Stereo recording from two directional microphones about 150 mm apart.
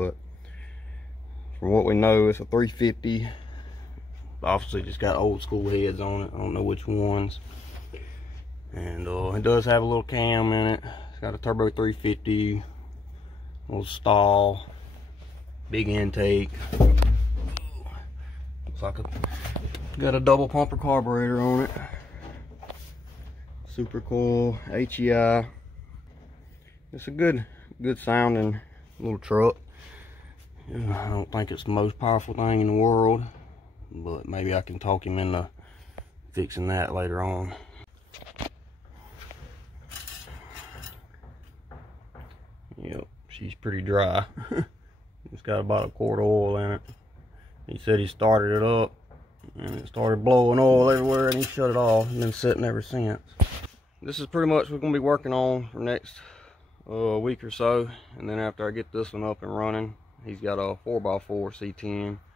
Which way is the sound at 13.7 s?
35° left (ahead or behind).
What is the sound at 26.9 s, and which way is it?
Speech, 15° left (ahead or behind).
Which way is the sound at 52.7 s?
Centre (ahead or behind).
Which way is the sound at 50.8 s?
20° right (ahead or behind).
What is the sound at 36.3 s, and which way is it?
Speech, 20° right (ahead or behind).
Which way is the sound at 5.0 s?
30° left (ahead or behind).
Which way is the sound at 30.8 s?
20° left (ahead or behind).